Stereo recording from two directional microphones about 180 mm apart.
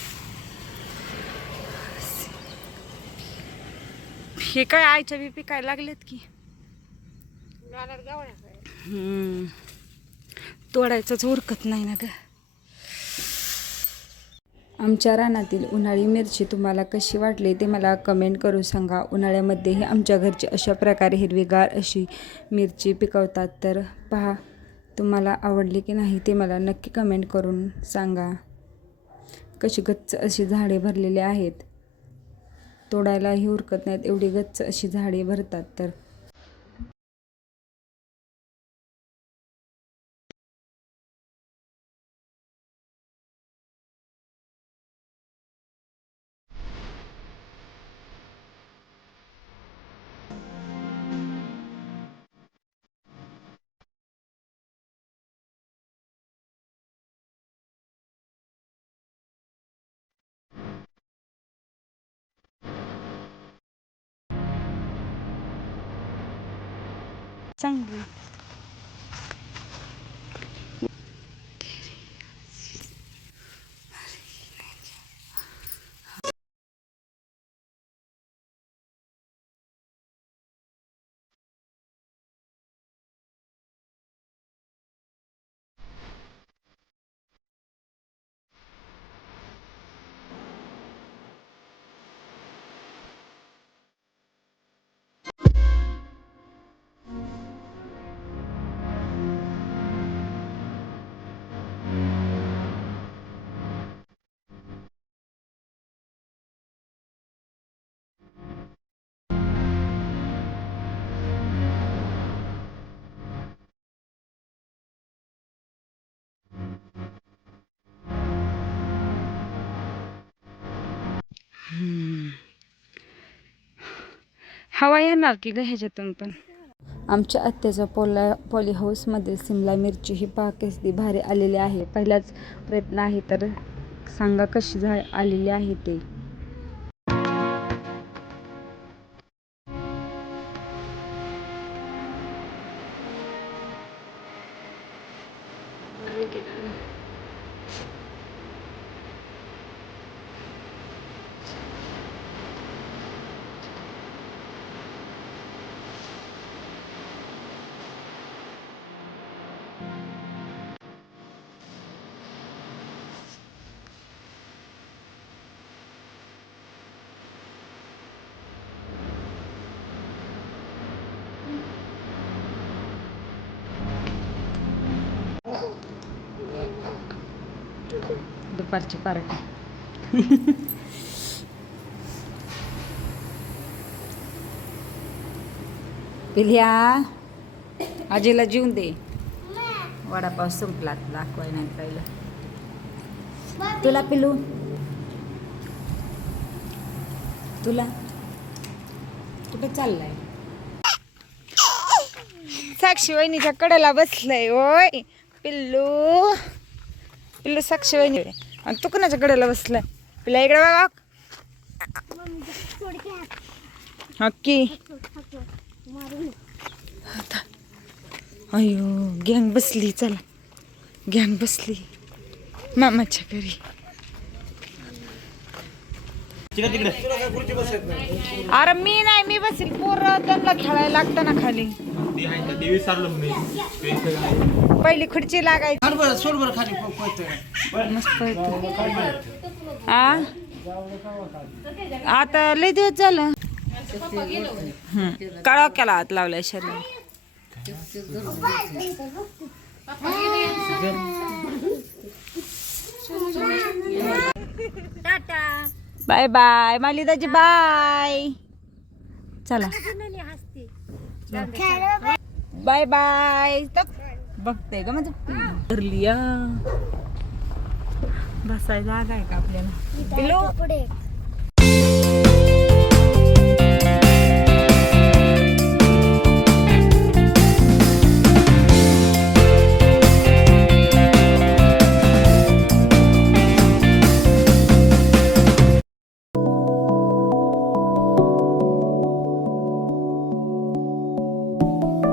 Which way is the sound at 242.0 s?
15° left (ahead or behind).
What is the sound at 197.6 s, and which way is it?
Speech, 25° left (ahead or behind).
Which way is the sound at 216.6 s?
Centre (ahead or behind).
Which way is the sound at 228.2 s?
Centre (ahead or behind).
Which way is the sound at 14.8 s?
35° left (ahead or behind).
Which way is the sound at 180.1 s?
Centre (ahead or behind).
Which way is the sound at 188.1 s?
40° left (ahead or behind).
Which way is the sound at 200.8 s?
25° right (ahead or behind).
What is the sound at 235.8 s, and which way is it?
Speech, 60° right (ahead or behind).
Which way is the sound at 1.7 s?
5° left (ahead or behind).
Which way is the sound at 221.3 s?
Centre (ahead or behind).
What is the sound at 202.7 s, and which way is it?
Speech, centre (ahead or behind).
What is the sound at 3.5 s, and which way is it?
Vehicle, 45° left (ahead or behind).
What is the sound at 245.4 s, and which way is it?
A woman's voice, 5° left (ahead or behind).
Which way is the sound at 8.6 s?
Centre (ahead or behind).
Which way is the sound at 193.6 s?
20° left (ahead or behind).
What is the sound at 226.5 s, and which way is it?
Speech, 35° right (ahead or behind).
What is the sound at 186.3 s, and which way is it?
A woman's voice, 25° left (ahead or behind).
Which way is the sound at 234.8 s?
Centre (ahead or behind).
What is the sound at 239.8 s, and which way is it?
Speech, 15° left (ahead or behind).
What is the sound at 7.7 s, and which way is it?
Speech, 15° left (ahead or behind).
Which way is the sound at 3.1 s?
25° left (ahead or behind).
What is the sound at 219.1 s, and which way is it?
Speech, centre (ahead or behind).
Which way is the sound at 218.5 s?
10° right (ahead or behind).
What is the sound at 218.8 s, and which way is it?
Speech, 15° left (ahead or behind).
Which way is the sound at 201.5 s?
25° right (ahead or behind).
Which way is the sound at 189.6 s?
20° left (ahead or behind).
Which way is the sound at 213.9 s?
5° left (ahead or behind).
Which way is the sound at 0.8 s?
50° left (ahead or behind).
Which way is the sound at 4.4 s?
Centre (ahead or behind).